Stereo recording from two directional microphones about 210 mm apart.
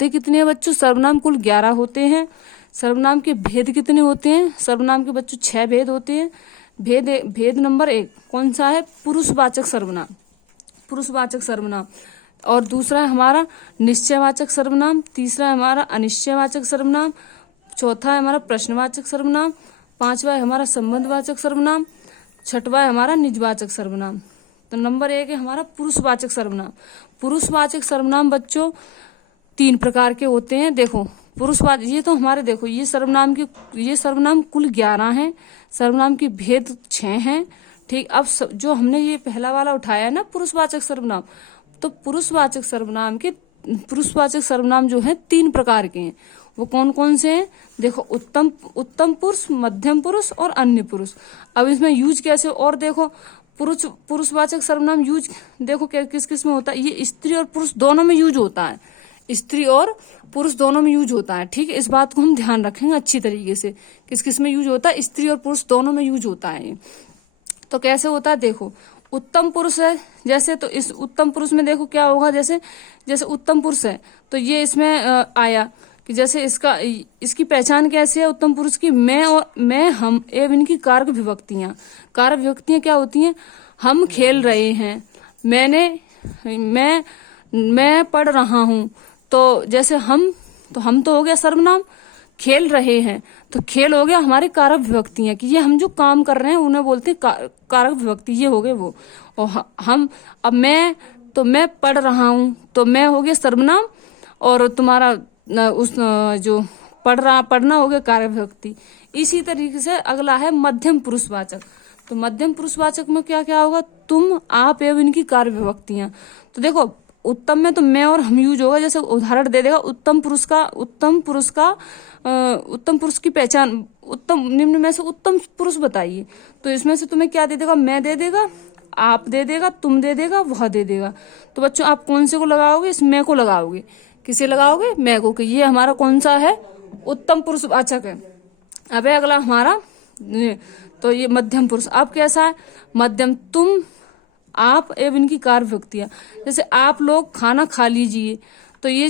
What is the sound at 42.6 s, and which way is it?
Speech, 45° left (ahead or behind).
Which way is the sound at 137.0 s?
25° left (ahead or behind).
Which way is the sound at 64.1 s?
40° left (ahead or behind).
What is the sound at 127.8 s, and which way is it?
A woman's voice, 50° left (ahead or behind).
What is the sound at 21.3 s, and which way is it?
A woman's voice, 50° left (ahead or behind).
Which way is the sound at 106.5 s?
50° left (ahead or behind).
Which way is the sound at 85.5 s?
45° left (ahead or behind).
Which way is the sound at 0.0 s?
45° left (ahead or behind).